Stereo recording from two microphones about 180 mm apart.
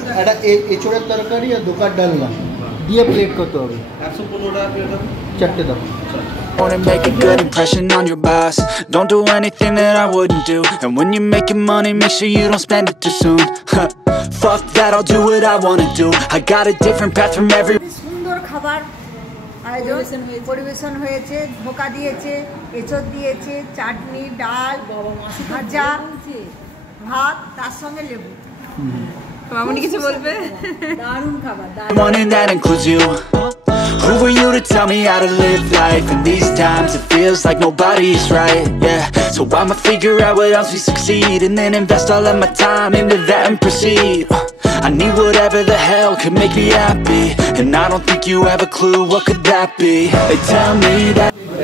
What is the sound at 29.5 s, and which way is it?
A woman's voice, 10° left (ahead or behind).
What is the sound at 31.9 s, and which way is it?
Music, centre (ahead or behind).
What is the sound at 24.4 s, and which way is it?
Music, centre (ahead or behind).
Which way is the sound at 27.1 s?
10° right (ahead or behind).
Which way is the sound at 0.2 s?
35° right (ahead or behind).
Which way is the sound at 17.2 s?
Centre (ahead or behind).